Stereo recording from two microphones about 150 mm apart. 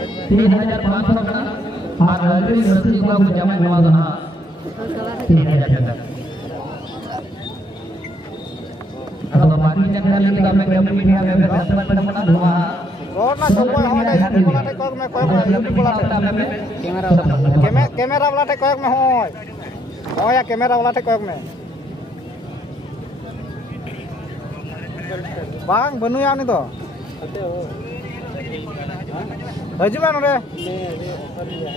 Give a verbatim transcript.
तीन हजार पाँच सौ का और रेलवे यूनिवर्सिटी का जमा नवादा तीन हजार का kalau mati jangan lagi kami kami ini ada berapa pada dua corona semua ada yang di mana kau me kau ada yang bola kami kamera kamera wala te kau me hoy hoy ya kamera wala te kau me bang benu ya ni to haju mana re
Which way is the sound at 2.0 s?
25° right (ahead or behind).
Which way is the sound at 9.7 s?
25° right (ahead or behind).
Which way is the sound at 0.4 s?
20° right (ahead or behind).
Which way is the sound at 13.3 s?
30° left (ahead or behind).